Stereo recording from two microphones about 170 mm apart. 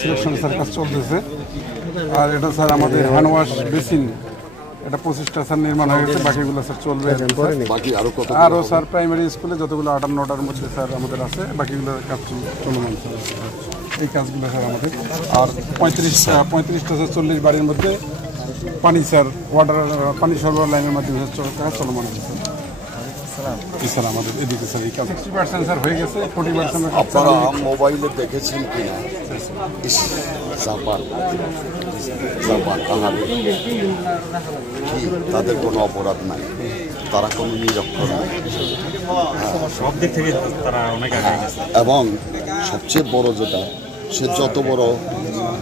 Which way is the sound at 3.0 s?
40° left (ahead or behind).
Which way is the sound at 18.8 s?
50° right (ahead or behind).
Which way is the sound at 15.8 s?
35° right (ahead or behind).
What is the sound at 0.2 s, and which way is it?
Speech, 35° left (ahead or behind).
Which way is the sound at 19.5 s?
40° right (ahead or behind).